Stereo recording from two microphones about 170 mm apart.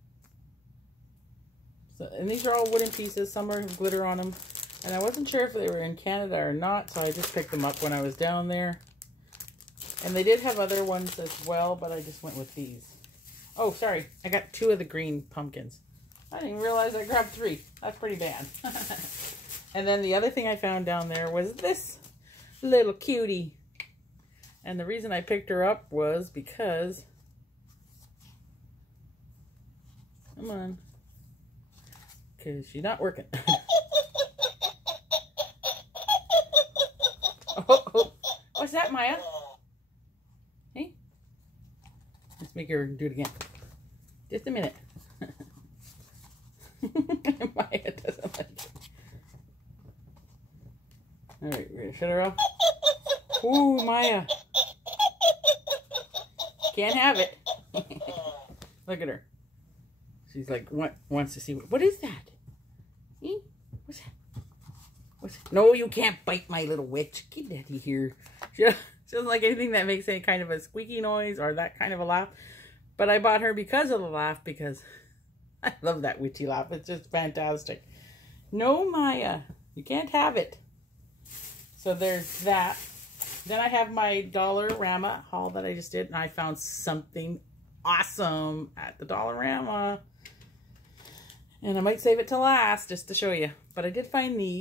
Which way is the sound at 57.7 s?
15° left (ahead or behind).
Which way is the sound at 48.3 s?
Centre (ahead or behind).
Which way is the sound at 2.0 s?
25° left (ahead or behind).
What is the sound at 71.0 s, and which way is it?
Speech, 15° left (ahead or behind).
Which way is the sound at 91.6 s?
20° left (ahead or behind).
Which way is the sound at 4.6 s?
30° left (ahead or behind).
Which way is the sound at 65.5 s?
5° left (ahead or behind).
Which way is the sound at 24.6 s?
10° left (ahead or behind).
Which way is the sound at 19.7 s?
25° left (ahead or behind).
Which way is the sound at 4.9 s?
20° left (ahead or behind).